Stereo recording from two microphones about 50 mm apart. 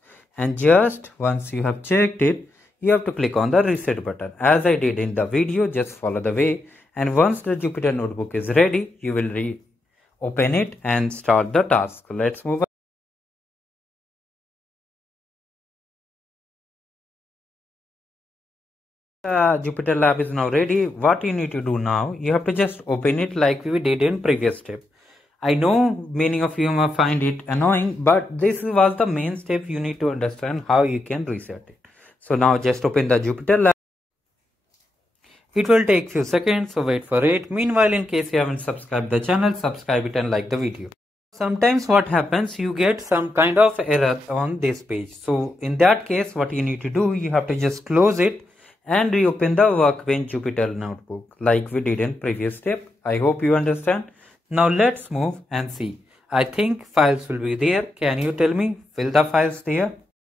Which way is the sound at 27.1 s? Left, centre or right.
Left.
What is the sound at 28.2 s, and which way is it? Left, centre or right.
Speech, left.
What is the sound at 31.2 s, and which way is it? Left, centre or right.
Speech, left.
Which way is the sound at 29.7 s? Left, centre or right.
Centre.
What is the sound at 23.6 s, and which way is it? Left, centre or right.
Speech, centre.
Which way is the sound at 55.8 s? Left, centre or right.
Centre.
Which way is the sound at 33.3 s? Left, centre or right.
Left.